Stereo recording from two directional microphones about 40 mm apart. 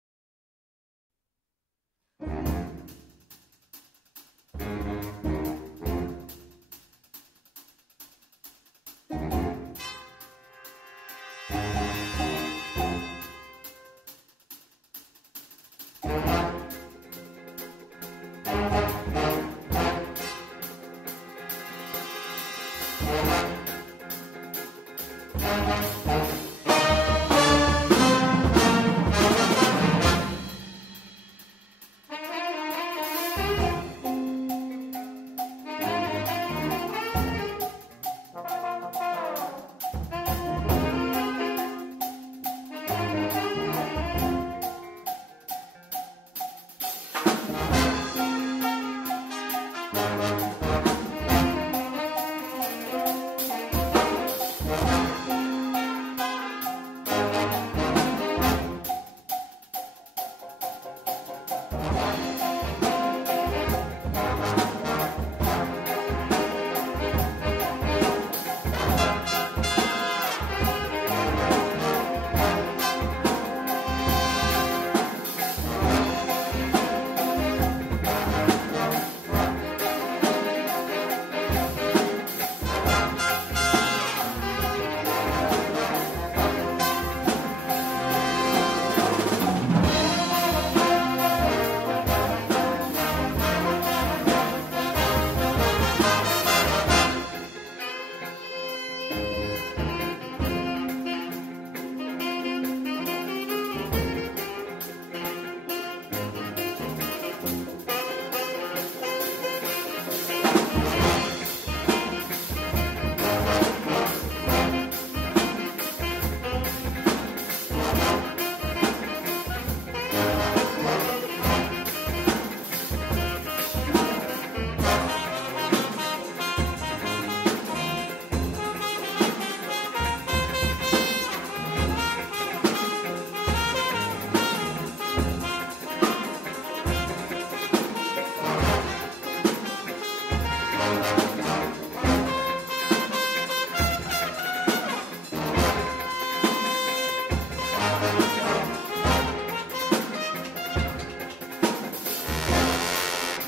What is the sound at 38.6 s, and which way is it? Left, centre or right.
Brass instrument, left.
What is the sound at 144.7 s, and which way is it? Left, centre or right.
Music, right.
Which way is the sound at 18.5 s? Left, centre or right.
Left.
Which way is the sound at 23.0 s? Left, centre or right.
Left.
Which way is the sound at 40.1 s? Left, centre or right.
Left.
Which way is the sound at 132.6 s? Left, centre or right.
Right.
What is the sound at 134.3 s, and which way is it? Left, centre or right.
Music, right.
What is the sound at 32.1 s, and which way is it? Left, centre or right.
Brass instrument, left.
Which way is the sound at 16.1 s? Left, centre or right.
Left.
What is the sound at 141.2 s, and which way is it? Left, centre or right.
Music, right.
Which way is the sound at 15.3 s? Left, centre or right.
Right.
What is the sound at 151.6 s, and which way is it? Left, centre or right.
Drum, right.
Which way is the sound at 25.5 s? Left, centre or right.
Left.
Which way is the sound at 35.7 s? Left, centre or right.
Left.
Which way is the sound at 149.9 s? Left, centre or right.
Right.